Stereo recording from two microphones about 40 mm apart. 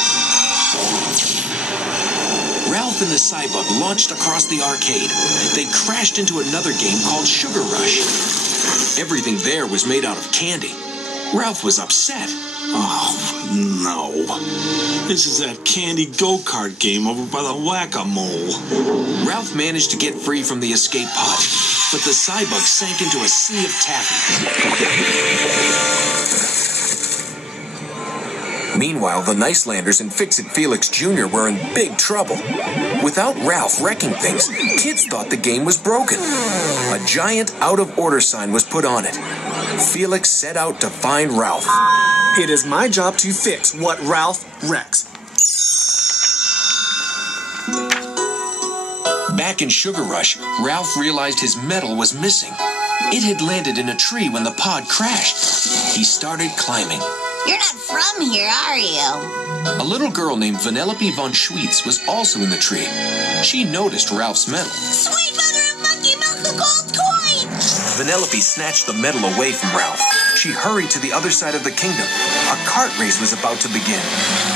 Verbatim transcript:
Ralph and the Cybug launched across the arcade. They crashed into another game called Sugar Rush. Everything there was made out of candy. Ralph was upset. Oh, no. This is that candy go-kart game over by the Whack-A-Mole. Ralph managed to get free from the escape pod, but the Cybug sank into a sea of taffy. Meanwhile, the Nicelanders and Fix-It Felix Junior were in big trouble. Without Ralph wrecking things, kids thought the game was broken. A giant out-of-order sign was put on it. Felix set out to find Ralph. It is my job to fix what Ralph wrecks. Back in Sugar Rush, Ralph realized his medal was missing. It had landed in a tree when the pod crashed. He started climbing. You're not from here, are you? A little girl named Vanellope von Schweetz was also in the tree. She noticed Ralph's medal. Sweet mother of monkey milk, a gold coin! Vanellope snatched the medal away from Ralph. She hurried to the other side of the kingdom. A kart race was about to begin.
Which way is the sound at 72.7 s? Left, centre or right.
Centre.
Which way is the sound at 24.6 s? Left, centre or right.
Centre.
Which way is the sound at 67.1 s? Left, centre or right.
Right.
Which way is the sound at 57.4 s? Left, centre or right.
Centre.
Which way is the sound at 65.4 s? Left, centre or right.
Centre.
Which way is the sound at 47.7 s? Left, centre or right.
Centre.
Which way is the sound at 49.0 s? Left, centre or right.
Right.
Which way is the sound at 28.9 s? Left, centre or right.
Centre.